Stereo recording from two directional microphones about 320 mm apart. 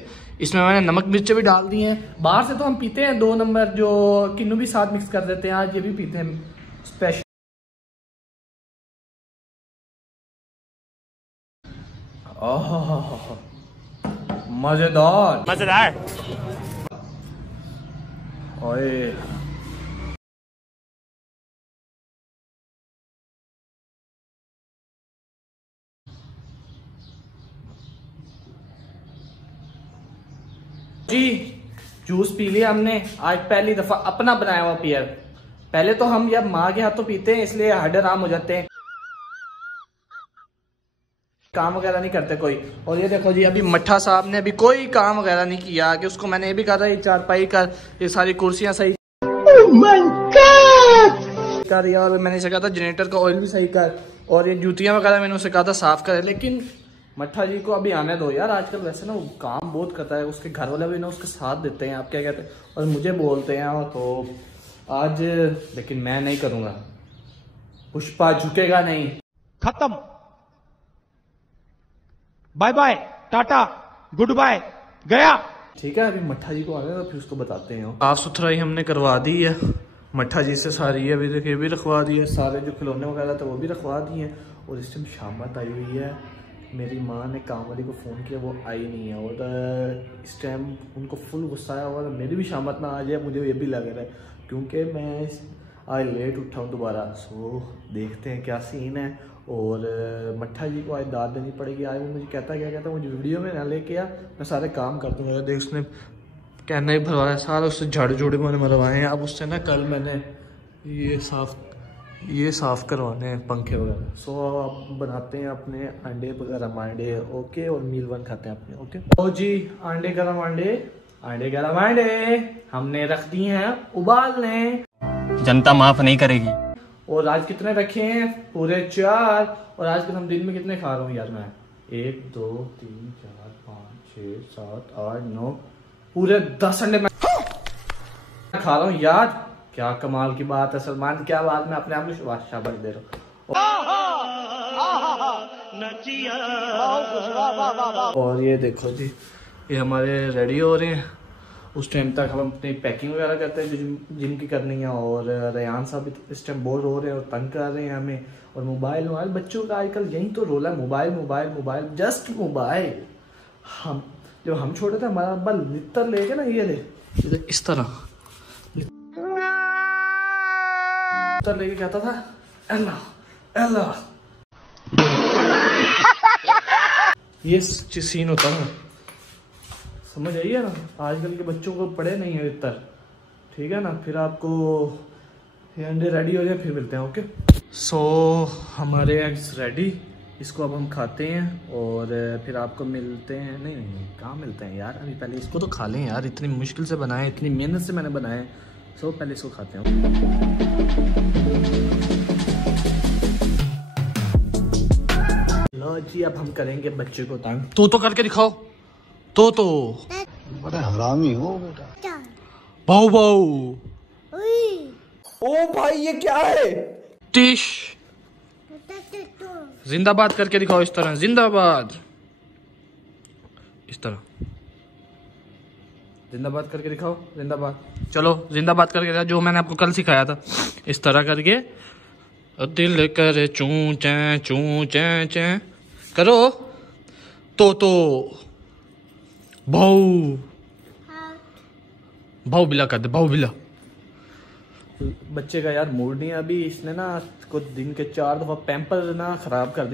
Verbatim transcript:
इसमें मैंने नमक मिर्च भी डाल दी हैं। बाहर से तो हम पीते हैं दो नंबर जो किन्नू भी साथ मिक्स कर देते हैं, आज ये भी पीते हैं स्पेशल। ओह मजेदार मजेदार। ओए जी जूस पी लिया हमने आज पहली दफा अपना बनाया हुआ बियर। पहले तो हम जब माँ के हाथों पीते हैं इसलिए हड्डी आराम हो जाते हैं, काम वगैरह नहीं करते कोई। और ये देखो जी अभी मट्ठा साहब ने अभी कोई काम वगैरह नहीं किया कि उसको मैंने ये भी कहा था ये चारपाई कर, ये सारी कुर्सियां सही कर, या और मैंने इसे कहा था जनरेटर का ऑयल भी सही कर, और ये जूतियां वगैरह मैंने उसे कहा था साफ करे। लेकिन मट्ठा जी को अभी आने दो यार, आजकल वैसे ना वो काम बहुत करता है, उसके घर वाले भी ना उसके साथ देते हैं, आप क्या कहते हैं, और मुझे बोलते हैं तो आज, लेकिन मैं नहीं करूँगा, पुष्पा झुकेगा नहीं। खत्म, bye bye tata good bye, गया। ठीक है अभी मट्ठा जी को आने दो फिर उसको बताते हैं। साफ सुथराई हमने करवा दी है मट्ठा जी से सारी है, अभी देखिए भी रखवा दी है, सारे जो खिलौने वगैरह थे वो भी रखवा दिए हैं। और इस टाइम शामत आई हुई है, मेरी माँ ने काम वाली को फ़ोन किया वो आई नहीं है, और इस टाइम उनको फुल गुस्सा आया होगा मेरी भी शामत ना आ जाए, मुझे ये भी लग रहा है क्योंकि मैं आज लेट उठा हूँ दोबारा। सो देखते हैं क्या सीन है। और मट्ठा जी को आज दाद देनी पड़ेगी। आज वो मुझे कहता क्या कहता मुझे वीडियो में ना लेके आ, मैं सारे काम कर दूँगा। देख उसने कहना ही भरवाया सारा, उससे झाड़ू झूड़े मैंने मरवाए हैं। अब उससे ना कल मैंने ये साफ ये साफ़ करवाने हैं पंखे वगैरह। सो अब बनाते हैं अपने अंडे गरम अंडे, ओके, और मील वन खाते हैं अपने, ओके। तो जी अंडे गरम अंडे, अंडे गरम अंडे हमने रख दिए हैं उबालने, जनता माफ नहीं करेगी। और आज कितने रखे हैं? पूरे चार। और आज के हम दिन में कितने खा रहा हूँ यार मैं? एक दो तीन चार पाँच छः सात आठ नौ, पूरे दस अंडे मैं खा रहा हूँ यार। क्या कमाल की बात है सलमान, क्या बात, मैं अपने आप को शाबाश दे रहा हूँ। और ये देखो जी ये हमारे रेडी हो रहे हैं, उस टाइम तक हम अपनी पैकिंग वगैरह करते हैं जो जिम की करनी है। और रेयान साहब भी इस टाइम बोर हो रहे हैं और तंग कर रहे हैं हमें। और मोबाइल मोबाइल बच्चों का आजकल यही तो रोल है, mobile mobile mobile just mobile. हम जब हम छोटे थे हमारा अब्बा लित्तर लेके ना ये ले इस तरह लेके कहता था अल्लाह अल्लाह, ये सीन होता है, समझ आइए ना। आजकल के बच्चों को पढ़े नहीं है इतना, ठीक है ना। फिर आपको ये अंडे रेडी हो जाए फिर मिलते हैं, ओके। सो so, हमारे एग्स रेडी, इसको अब हम खाते हैं और फिर आपको मिलते हैं। नहीं नहीं कहाँ मिलते हैं यार, अभी पहले इसको तो खा लें यार, इतनी मुश्किल से बनाए, इतनी मेहनत से मैंने बनाए। सो so, पहले इसको खाते हैं। लो जी अब हम करेंगे बच्चे को तंग। तो तो करके दिखाओ, तो तो बड़ा हरामी हो बेटा। बाऊ बाऊ, ओ भाई ये क्या है? टिश जिंदाबाद करके दिखाओ, इस तरह जिंदाबाद, इस तरह जिंदाबाद करके दिखाओ, जिंदाबाद। चलो जिंदाबाद करके दिखाओ, जो मैंने आपको कल सिखाया था, इस तरह करके। दिल करे चू चै चू चै चै करो, तो तो भाऊ भाऊ बिला कर दे, भाऊ बिला। बच्चे का यार मूड नहीं है अभी, इसने ना को दिन के चार दफा पैम्पर ना खराब कर दिया।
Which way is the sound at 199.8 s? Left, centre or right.
Centre.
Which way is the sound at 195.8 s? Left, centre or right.
Centre.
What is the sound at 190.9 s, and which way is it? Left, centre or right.
Speech, centre.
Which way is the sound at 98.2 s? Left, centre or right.
Centre.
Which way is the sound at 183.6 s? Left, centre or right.
Centre.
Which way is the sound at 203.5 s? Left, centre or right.
Centre.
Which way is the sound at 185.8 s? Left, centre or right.
Centre.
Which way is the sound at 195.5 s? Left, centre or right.
Centre.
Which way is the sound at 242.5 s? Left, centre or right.
Centre.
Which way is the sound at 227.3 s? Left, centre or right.
Centre.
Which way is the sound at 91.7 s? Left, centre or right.
Centre.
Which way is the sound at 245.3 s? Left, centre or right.
Centre.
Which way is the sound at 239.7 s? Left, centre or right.
Centre.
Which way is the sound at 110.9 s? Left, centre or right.
Left.